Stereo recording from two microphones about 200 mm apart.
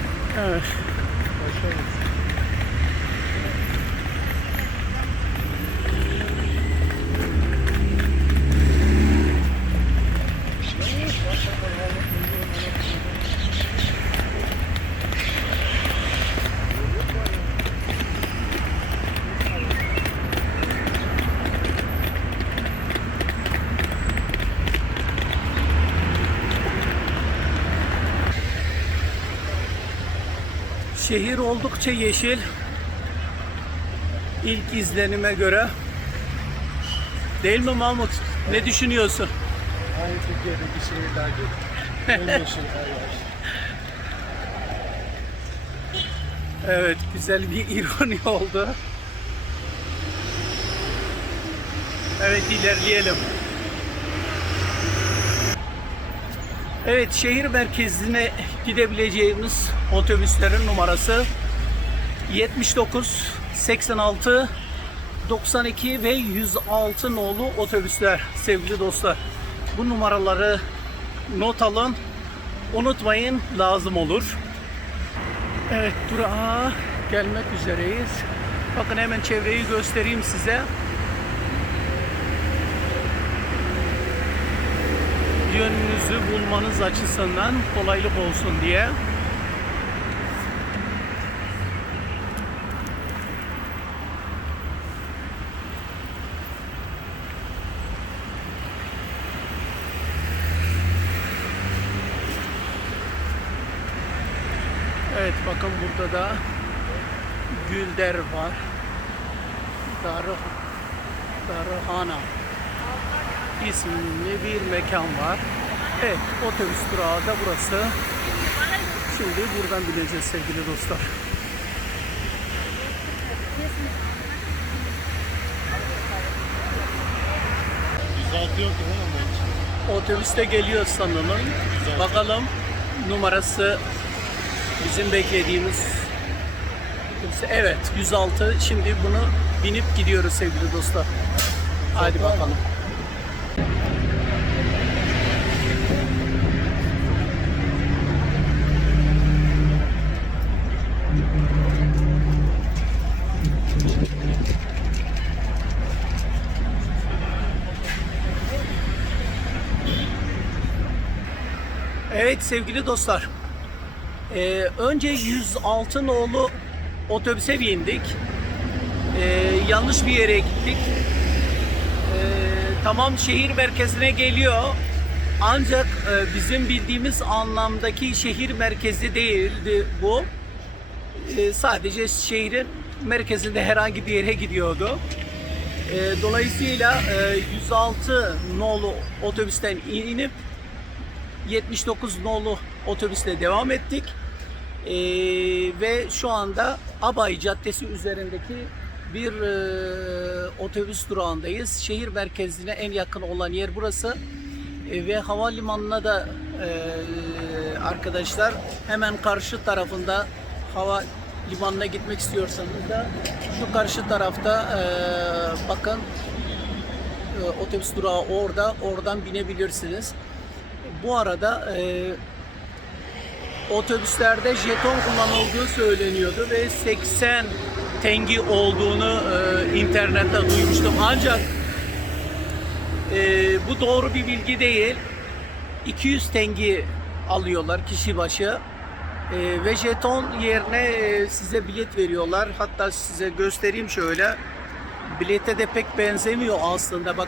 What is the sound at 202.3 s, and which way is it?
Speech, 5° right (ahead or behind).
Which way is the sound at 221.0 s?
Centre (ahead or behind).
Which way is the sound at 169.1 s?
5° right (ahead or behind).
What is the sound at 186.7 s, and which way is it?
Speech, 5° right (ahead or behind).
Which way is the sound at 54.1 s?
Centre (ahead or behind).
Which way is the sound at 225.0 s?
20° right (ahead or behind).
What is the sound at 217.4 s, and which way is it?
Speech, centre (ahead or behind).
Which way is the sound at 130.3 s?
Centre (ahead or behind).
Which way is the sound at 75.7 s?
5° right (ahead or behind).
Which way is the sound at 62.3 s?
5° right (ahead or behind).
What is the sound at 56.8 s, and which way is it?
Speech, 5° right (ahead or behind).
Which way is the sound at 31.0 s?
10° right (ahead or behind).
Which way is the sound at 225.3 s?
45° right (ahead or behind).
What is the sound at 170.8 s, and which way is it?
Vehicle, 40° right (ahead or behind).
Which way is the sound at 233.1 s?
5° right (ahead or behind).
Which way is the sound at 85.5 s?
5° right (ahead or behind).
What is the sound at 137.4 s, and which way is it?
Speech, centre (ahead or behind).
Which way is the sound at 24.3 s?
35° left (ahead or behind).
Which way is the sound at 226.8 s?
5° right (ahead or behind).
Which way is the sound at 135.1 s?
Centre (ahead or behind).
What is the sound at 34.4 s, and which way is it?
Speech, 10° right (ahead or behind).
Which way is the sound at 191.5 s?
5° right (ahead or behind).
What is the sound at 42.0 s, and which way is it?
Speech, centre (ahead or behind).